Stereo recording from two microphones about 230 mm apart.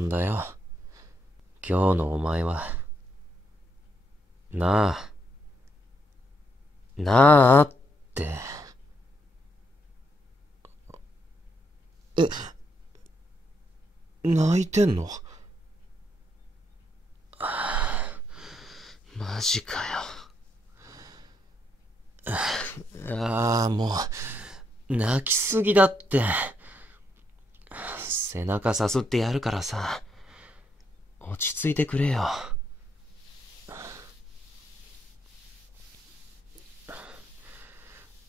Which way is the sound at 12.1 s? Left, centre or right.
Centre.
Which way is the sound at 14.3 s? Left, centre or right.
Right.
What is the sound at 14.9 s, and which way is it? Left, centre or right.
Speech, centre.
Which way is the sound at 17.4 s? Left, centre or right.
Centre.